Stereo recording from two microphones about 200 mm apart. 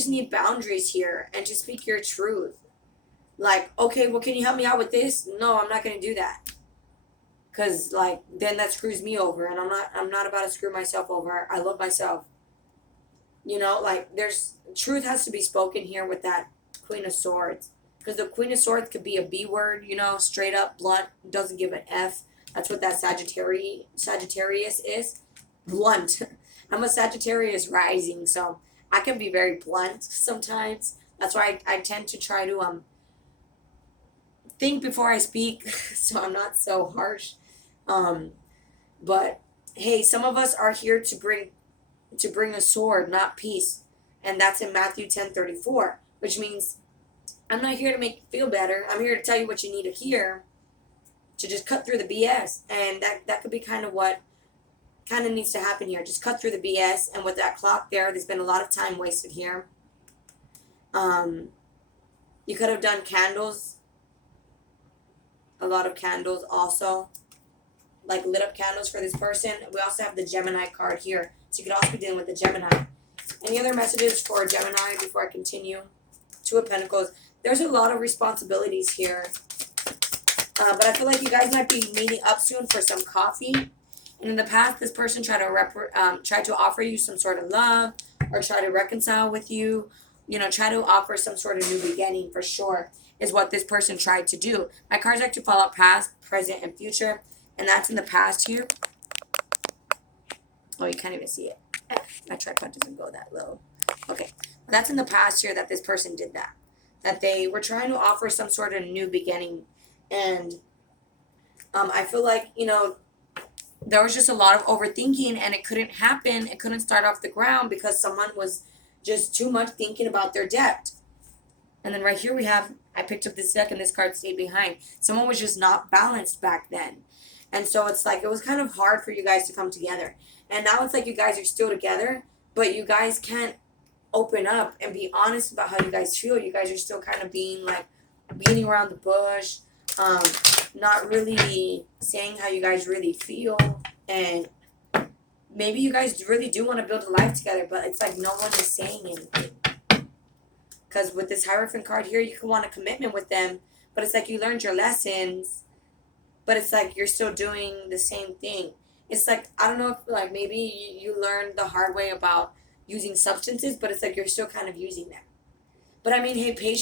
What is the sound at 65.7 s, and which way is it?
Speech, 30° right (ahead or behind).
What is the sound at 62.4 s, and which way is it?
Speech, 30° right (ahead or behind).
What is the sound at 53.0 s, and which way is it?
Speech, 30° right (ahead or behind).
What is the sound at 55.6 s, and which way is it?
A woman's voice, 30° right (ahead or behind).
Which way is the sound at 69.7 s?
35° right (ahead or behind).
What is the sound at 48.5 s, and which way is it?
Speech, 30° right (ahead or behind).